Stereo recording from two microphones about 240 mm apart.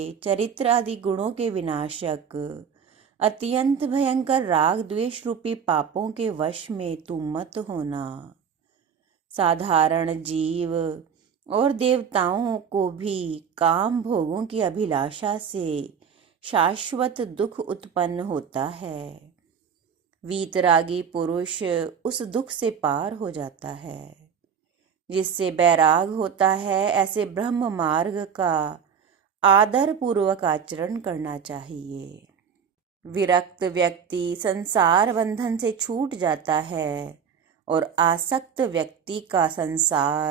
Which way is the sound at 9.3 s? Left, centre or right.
Right.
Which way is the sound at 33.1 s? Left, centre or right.
Centre.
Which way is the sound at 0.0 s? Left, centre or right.
Right.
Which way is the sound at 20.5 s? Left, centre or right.
Right.